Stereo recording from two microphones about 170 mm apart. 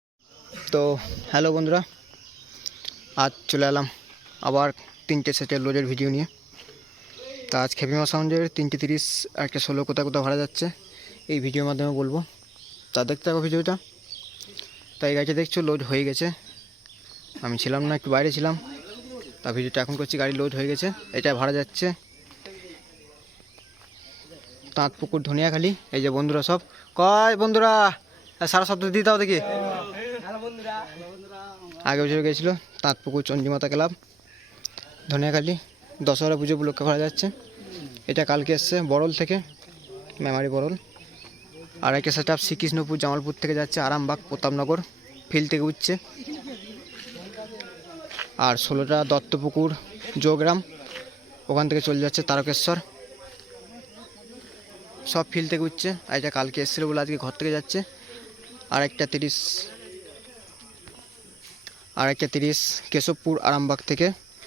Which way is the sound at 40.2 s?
40° right (ahead or behind).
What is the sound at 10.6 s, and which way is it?
Speech, 20° left (ahead or behind).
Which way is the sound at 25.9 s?
Centre (ahead or behind).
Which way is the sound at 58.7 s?
Centre (ahead or behind).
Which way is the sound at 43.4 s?
15° left (ahead or behind).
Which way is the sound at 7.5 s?
Centre (ahead or behind).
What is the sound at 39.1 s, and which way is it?
Speech, 15° right (ahead or behind).